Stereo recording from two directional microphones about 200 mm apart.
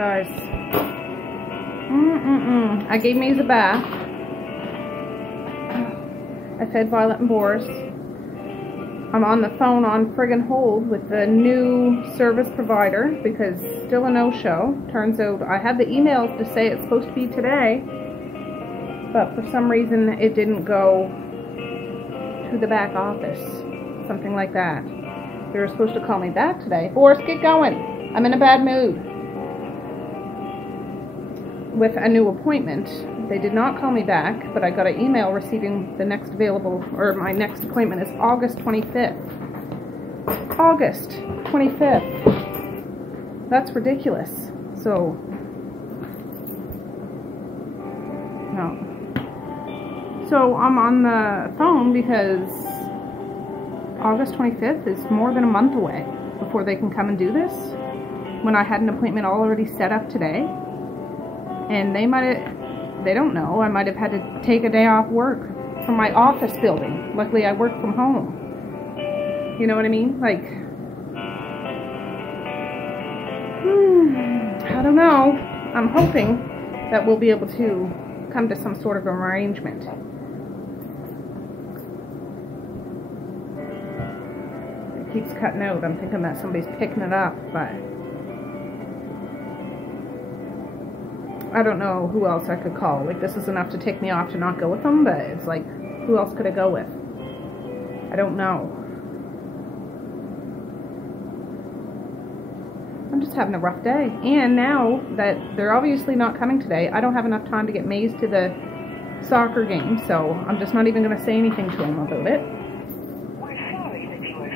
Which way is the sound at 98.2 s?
5° left (ahead or behind).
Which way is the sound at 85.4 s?
5° left (ahead or behind).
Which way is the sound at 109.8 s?
20° left (ahead or behind).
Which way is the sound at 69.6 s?
5° left (ahead or behind).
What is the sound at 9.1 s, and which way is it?
A woman's voice, 5° left (ahead or behind).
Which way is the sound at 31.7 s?
5° left (ahead or behind).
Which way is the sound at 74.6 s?
Centre (ahead or behind).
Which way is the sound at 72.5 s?
5° left (ahead or behind).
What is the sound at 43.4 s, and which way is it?
A woman's voice, centre (ahead or behind).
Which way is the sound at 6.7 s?
Centre (ahead or behind).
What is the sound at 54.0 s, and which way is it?
A woman's voice, centre (ahead or behind).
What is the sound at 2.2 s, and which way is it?
A woman's voice, 5° left (ahead or behind).